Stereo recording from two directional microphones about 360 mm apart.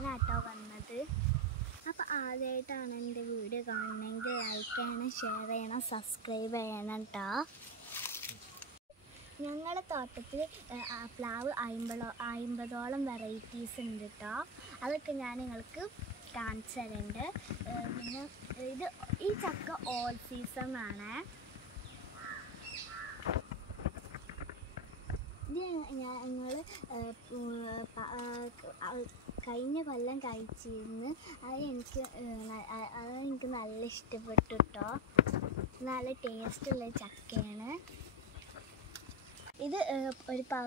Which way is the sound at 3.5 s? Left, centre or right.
Left.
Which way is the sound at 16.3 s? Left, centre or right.
Centre.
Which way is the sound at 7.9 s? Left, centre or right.
Centre.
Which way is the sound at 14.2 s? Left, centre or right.
Centre.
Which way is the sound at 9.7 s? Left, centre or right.
Centre.